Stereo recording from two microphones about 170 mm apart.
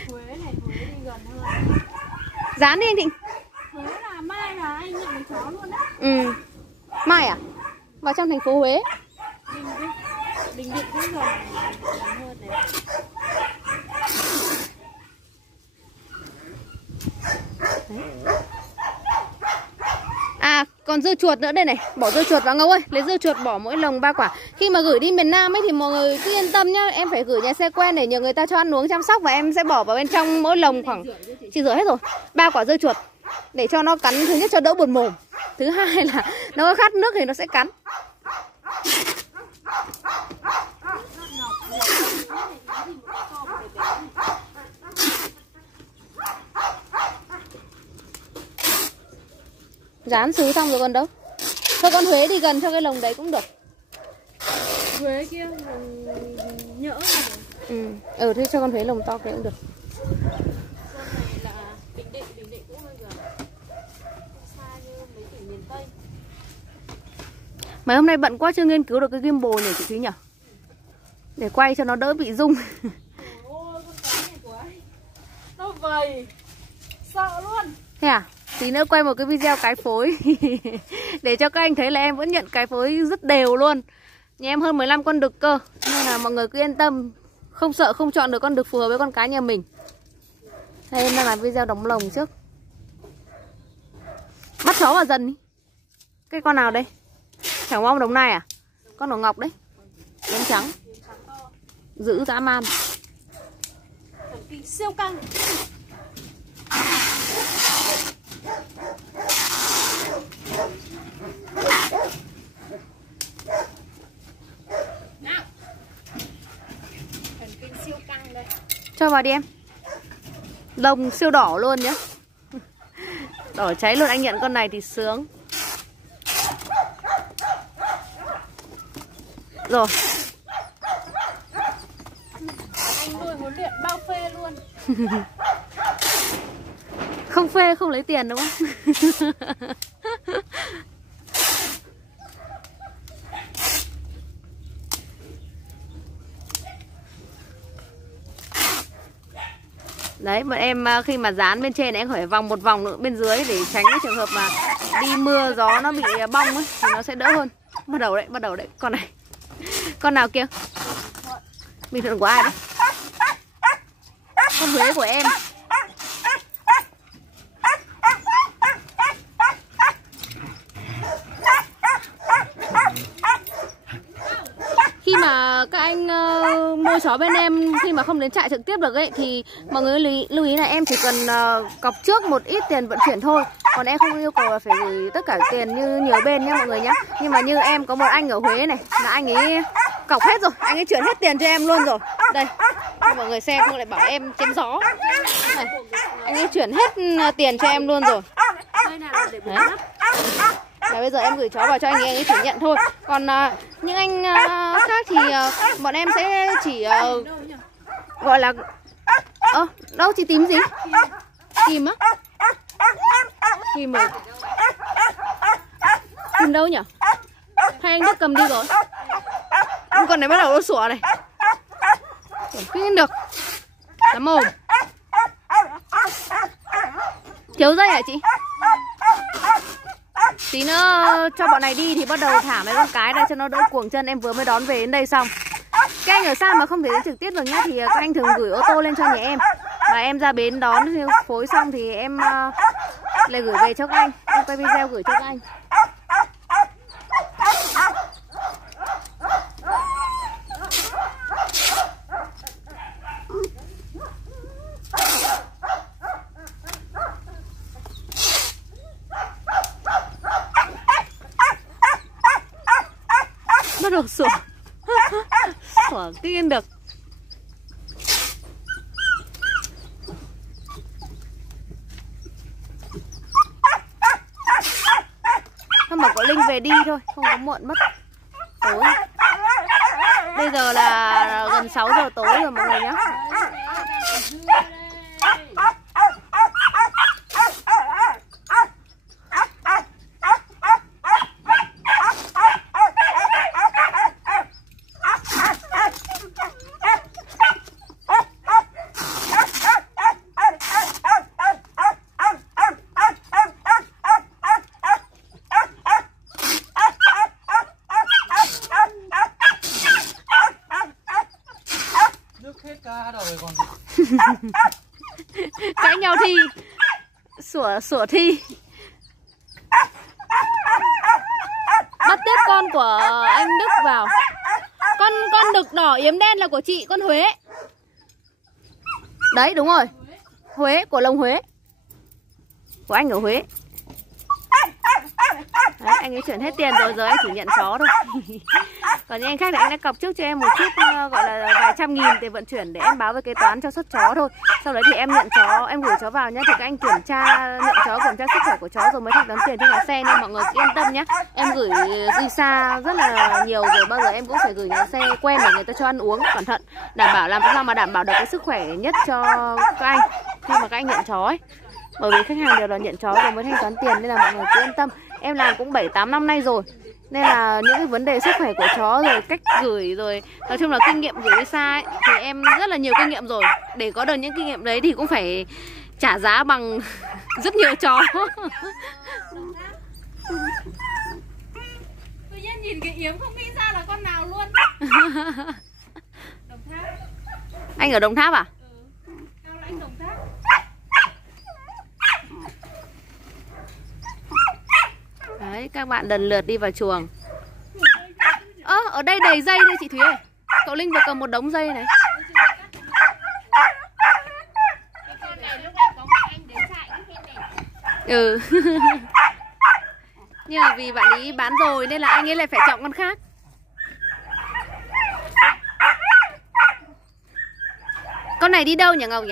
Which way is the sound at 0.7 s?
5° right (ahead or behind).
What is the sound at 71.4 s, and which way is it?
Speech, 15° right (ahead or behind).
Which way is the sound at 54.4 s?
25° left (ahead or behind).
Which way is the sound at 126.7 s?
40° right (ahead or behind).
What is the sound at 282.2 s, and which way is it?
Speech, 15° left (ahead or behind).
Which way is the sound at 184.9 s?
20° right (ahead or behind).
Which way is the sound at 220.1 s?
5° left (ahead or behind).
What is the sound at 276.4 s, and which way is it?
Speech, 10° right (ahead or behind).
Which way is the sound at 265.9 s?
10° right (ahead or behind).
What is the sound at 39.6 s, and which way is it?
Dog, 20° right (ahead or behind).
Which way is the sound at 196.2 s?
10° right (ahead or behind).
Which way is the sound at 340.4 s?
10° left (ahead or behind).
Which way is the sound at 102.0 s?
25° right (ahead or behind).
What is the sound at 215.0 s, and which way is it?
Dog, 35° left (ahead or behind).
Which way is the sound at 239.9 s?
5° right (ahead or behind).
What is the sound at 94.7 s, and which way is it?
A woman's voice, 20° right (ahead or behind).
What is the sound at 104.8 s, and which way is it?
Speech, centre (ahead or behind).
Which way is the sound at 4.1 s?
10° right (ahead or behind).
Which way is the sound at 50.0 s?
25° right (ahead or behind).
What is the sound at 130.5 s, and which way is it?
Dog, 40° right (ahead or behind).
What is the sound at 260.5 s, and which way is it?
Dog, 10° left (ahead or behind).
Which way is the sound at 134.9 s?
10° right (ahead or behind).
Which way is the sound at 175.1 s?
30° right (ahead or behind).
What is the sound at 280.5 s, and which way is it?
Speech, centre (ahead or behind).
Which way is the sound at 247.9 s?
25° right (ahead or behind).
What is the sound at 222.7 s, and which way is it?
Speech, centre (ahead or behind).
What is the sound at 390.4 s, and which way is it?
Dog, centre (ahead or behind).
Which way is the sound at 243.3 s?
15° right (ahead or behind).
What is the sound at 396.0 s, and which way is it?
Speech, 10° left (ahead or behind).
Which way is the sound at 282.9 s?
15° left (ahead or behind).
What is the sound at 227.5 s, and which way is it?
Speech, 10° right (ahead or behind).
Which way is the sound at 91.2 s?
20° right (ahead or behind).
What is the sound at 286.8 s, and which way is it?
Dog, 15° left (ahead or behind).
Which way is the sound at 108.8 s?
40° right (ahead or behind).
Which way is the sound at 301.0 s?
10° left (ahead or behind).